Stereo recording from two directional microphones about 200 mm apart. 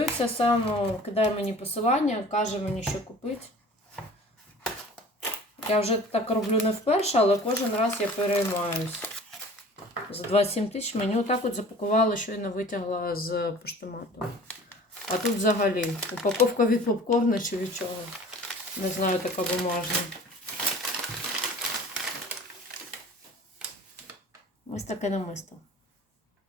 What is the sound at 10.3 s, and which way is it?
Speech, 30° left (ahead or behind).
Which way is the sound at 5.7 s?
30° left (ahead or behind).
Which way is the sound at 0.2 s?
30° left (ahead or behind).